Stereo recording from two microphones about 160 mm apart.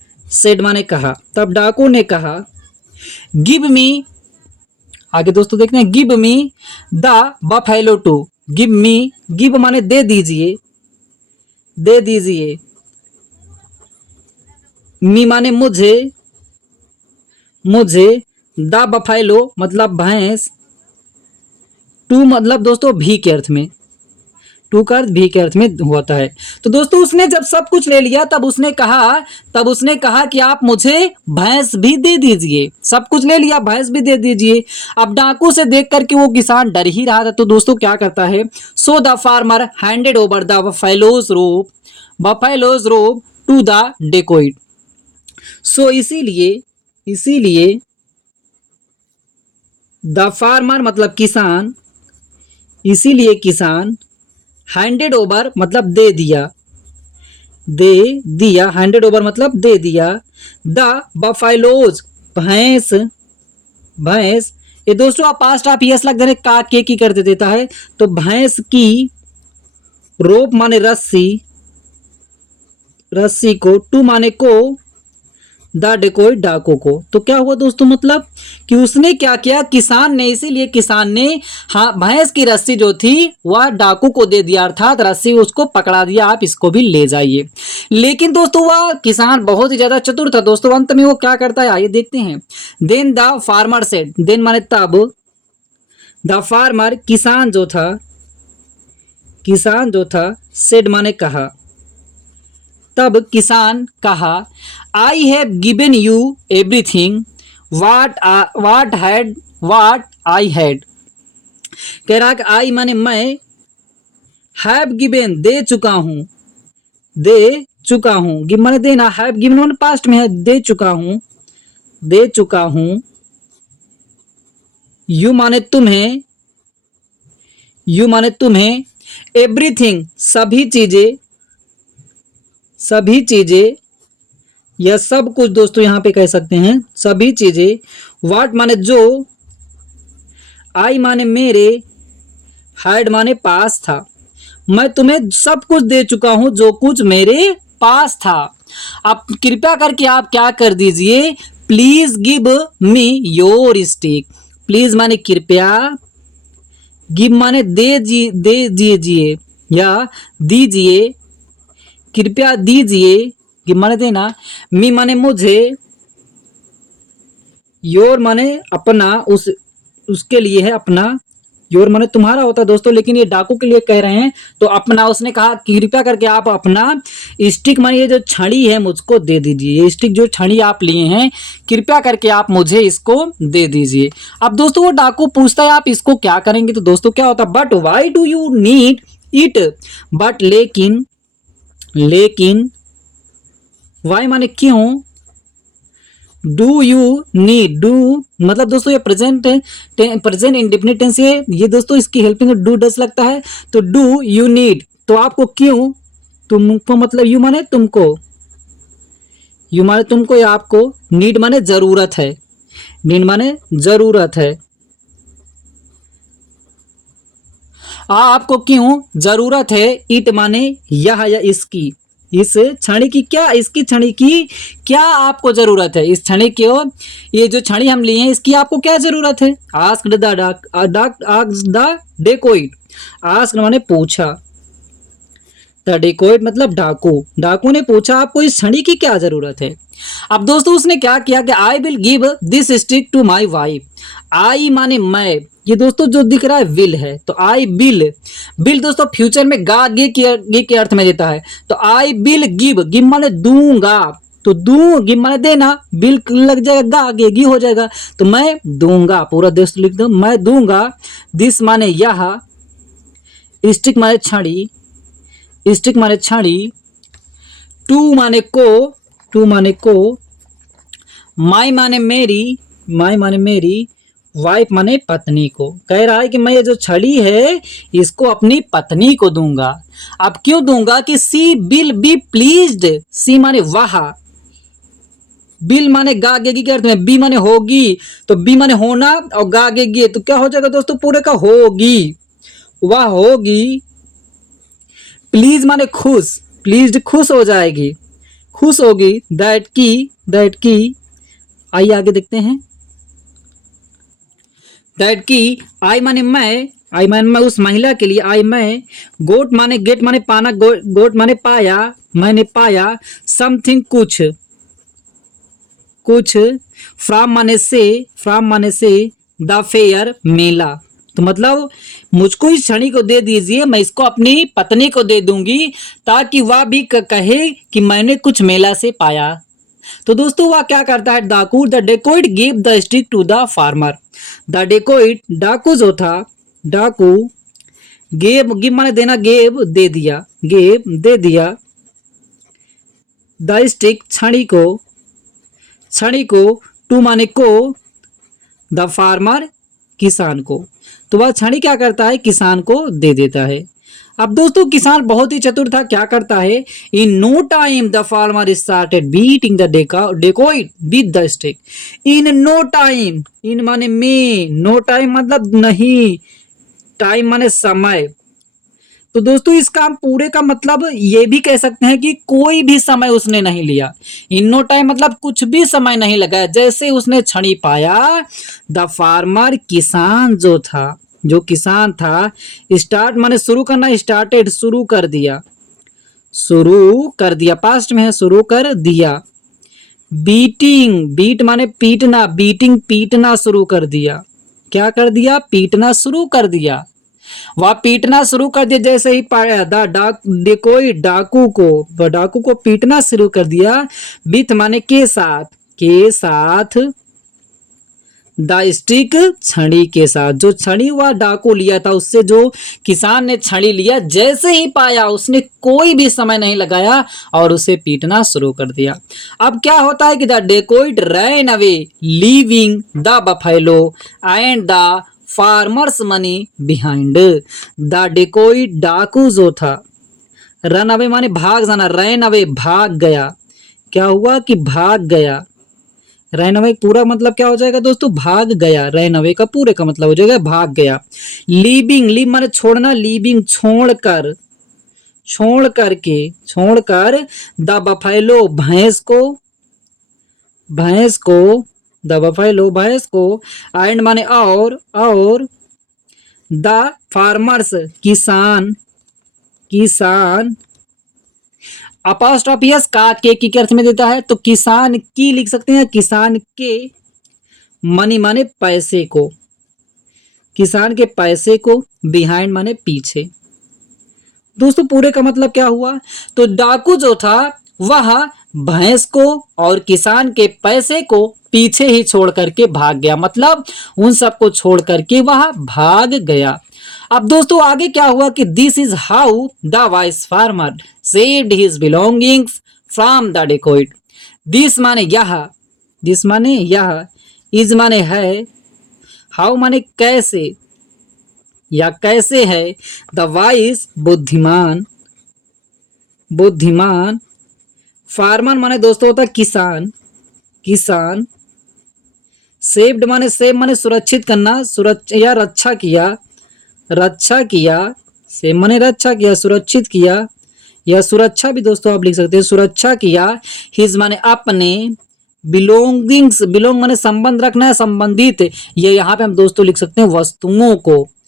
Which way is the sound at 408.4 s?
45° left (ahead or behind).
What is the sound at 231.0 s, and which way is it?
Speech, 50° left (ahead or behind).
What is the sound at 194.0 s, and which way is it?
Speech, 40° left (ahead or behind).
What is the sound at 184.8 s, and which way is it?
Speech, 30° left (ahead or behind).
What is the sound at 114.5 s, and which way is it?
Speech, 40° left (ahead or behind).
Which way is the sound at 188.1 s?
45° left (ahead or behind).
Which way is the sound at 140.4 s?
40° left (ahead or behind).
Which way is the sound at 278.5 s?
30° left (ahead or behind).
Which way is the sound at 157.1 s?
35° left (ahead or behind).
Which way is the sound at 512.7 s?
40° left (ahead or behind).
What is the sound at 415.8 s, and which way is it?
Speech, 30° left (ahead or behind).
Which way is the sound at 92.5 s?
35° left (ahead or behind).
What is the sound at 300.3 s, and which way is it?
Speech, 30° left (ahead or behind).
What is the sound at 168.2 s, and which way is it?
A man's voice, 50° left (ahead or behind).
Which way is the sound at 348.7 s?
50° left (ahead or behind).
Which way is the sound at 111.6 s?
40° left (ahead or behind).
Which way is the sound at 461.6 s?
50° left (ahead or behind).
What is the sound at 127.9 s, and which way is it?
Speech, 35° left (ahead or behind).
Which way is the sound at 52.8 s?
45° left (ahead or behind).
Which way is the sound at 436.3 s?
45° left (ahead or behind).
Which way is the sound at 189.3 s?
40° left (ahead or behind).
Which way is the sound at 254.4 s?
30° left (ahead or behind).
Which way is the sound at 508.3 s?
45° left (ahead or behind).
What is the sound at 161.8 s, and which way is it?
A woman's voice, 35° left (ahead or behind).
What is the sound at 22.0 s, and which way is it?
Speech, 40° left (ahead or behind).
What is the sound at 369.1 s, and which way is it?
Speech, 60° left (ahead or behind).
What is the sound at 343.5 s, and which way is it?
Speech, 50° left (ahead or behind).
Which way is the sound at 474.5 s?
45° left (ahead or behind).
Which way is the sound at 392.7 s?
40° left (ahead or behind).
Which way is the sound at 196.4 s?
35° left (ahead or behind).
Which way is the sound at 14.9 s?
40° left (ahead or behind).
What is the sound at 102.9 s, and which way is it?
Speech, 45° left (ahead or behind).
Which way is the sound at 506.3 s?
45° left (ahead or behind).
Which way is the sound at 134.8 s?
45° left (ahead or behind).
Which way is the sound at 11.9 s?
40° left (ahead or behind).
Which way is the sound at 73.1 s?
50° left (ahead or behind).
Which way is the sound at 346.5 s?
50° left (ahead or behind).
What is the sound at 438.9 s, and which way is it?
Speech, 40° left (ahead or behind).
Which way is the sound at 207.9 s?
35° left (ahead or behind).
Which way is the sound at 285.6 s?
35° left (ahead or behind).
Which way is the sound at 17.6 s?
40° left (ahead or behind).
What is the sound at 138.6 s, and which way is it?
Speech, 45° left (ahead or behind).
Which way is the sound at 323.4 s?
50° left (ahead or behind).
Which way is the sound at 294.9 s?
30° left (ahead or behind).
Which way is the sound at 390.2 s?
40° left (ahead or behind).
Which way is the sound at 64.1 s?
45° left (ahead or behind).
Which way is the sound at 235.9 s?
45° left (ahead or behind).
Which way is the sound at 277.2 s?
45° left (ahead or behind).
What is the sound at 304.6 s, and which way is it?
Speech, 40° left (ahead or behind).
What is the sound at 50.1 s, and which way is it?
Speech, 55° left (ahead or behind).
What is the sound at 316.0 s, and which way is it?
Speech, 60° left (ahead or behind).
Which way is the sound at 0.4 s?
45° left (ahead or behind).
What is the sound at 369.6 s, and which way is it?
Speech, 50° left (ahead or behind).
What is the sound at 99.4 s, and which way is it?
Speech, 45° left (ahead or behind).